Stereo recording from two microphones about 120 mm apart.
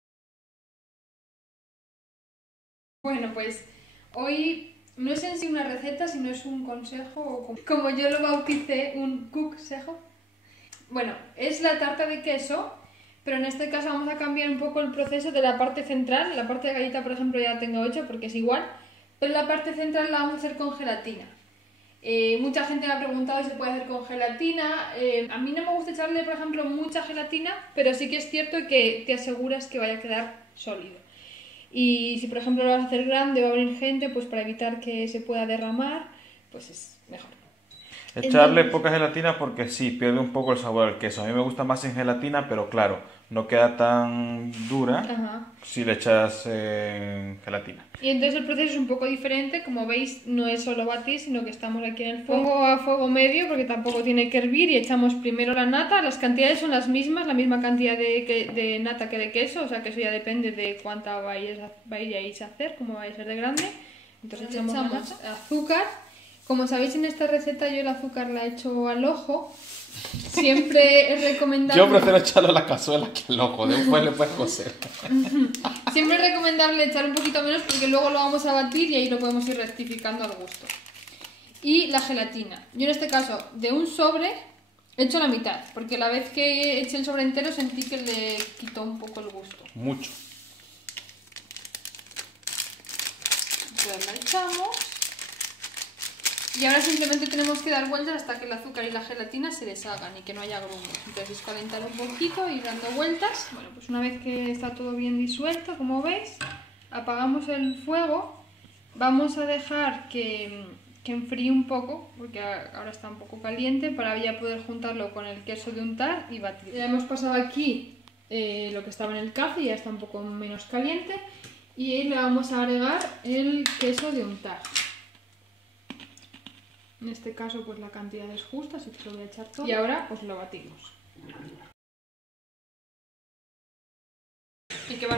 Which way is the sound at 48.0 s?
80° left.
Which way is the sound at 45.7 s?
10° left (ahead or behind).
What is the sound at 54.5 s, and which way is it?
A woman's voice, 65° left (ahead or behind).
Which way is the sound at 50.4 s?
90° left.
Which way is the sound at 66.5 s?
55° left (ahead or behind).